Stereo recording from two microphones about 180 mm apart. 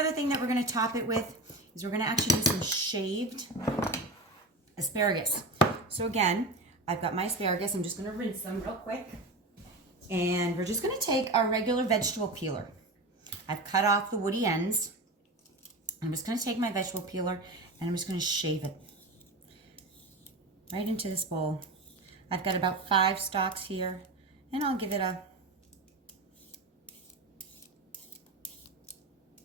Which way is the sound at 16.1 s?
20° right (ahead or behind).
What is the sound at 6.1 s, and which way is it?
A woman's voice, 40° right (ahead or behind).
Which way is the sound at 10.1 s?
15° right (ahead or behind).